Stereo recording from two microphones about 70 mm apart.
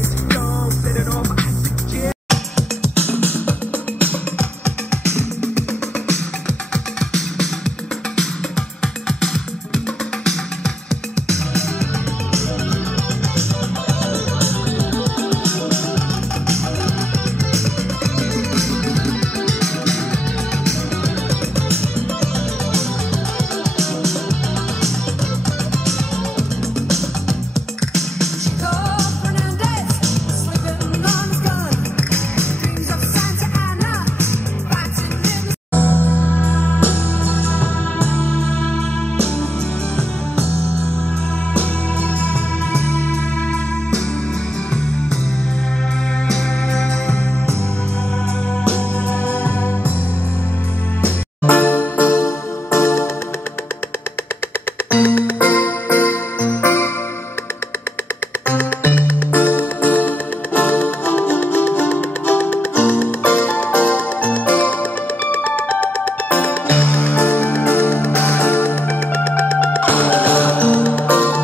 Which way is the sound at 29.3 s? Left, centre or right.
Centre.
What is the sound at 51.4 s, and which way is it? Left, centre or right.
Music, left.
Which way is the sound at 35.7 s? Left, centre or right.
Left.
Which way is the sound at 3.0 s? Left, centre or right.
Left.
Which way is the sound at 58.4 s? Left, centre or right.
Left.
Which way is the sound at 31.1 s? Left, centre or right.
Centre.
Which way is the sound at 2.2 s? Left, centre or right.
Centre.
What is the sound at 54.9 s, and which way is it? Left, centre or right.
Music, left.